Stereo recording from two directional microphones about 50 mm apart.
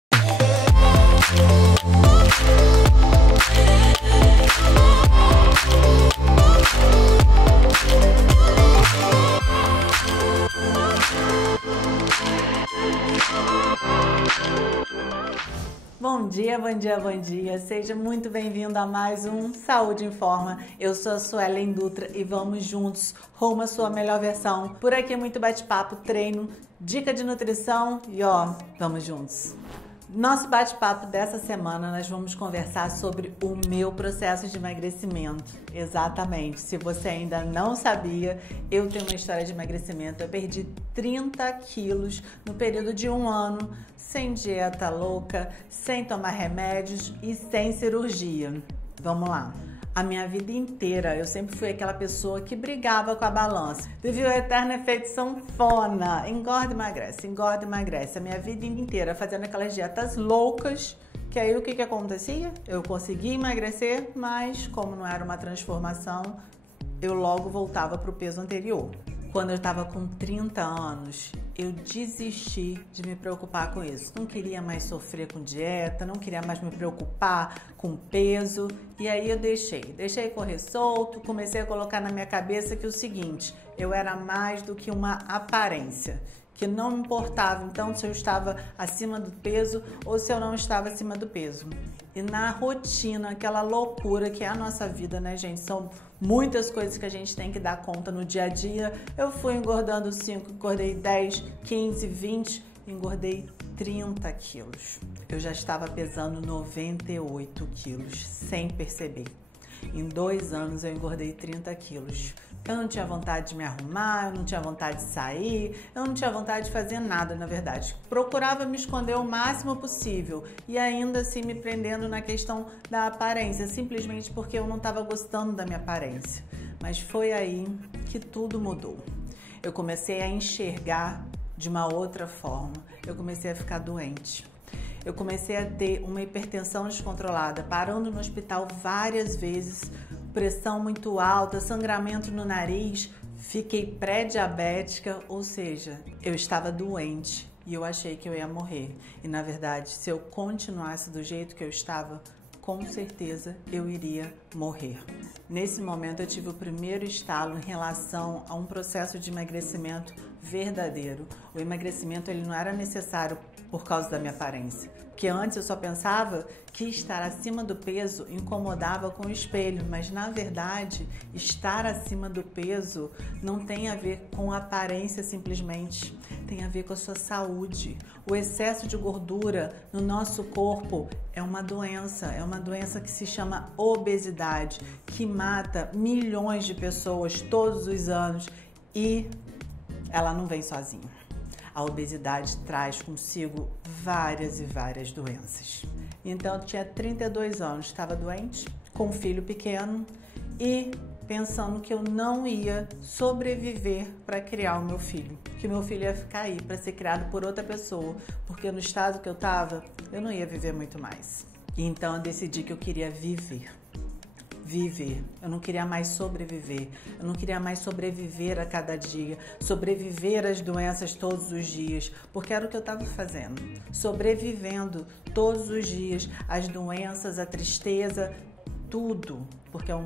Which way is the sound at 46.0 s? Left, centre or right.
Left.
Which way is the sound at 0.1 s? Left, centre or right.
Centre.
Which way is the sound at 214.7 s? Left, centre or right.
Left.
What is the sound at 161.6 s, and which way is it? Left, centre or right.
Speech, left.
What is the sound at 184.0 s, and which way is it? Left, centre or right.
Speech, left.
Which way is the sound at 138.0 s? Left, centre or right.
Left.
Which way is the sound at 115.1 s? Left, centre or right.
Left.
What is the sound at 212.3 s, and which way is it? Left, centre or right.
A woman's voice, left.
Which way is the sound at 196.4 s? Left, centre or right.
Left.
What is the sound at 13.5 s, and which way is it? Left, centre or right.
Music, centre.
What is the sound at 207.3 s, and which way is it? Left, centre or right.
A woman's voice, left.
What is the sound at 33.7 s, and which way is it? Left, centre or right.
A woman's voice, left.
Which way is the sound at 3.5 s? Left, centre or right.
Centre.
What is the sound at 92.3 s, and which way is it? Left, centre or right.
Speech, left.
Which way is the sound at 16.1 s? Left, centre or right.
Left.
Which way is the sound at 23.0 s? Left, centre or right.
Left.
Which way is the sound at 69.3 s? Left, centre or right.
Left.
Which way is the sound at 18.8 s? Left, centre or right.
Left.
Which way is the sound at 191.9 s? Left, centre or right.
Left.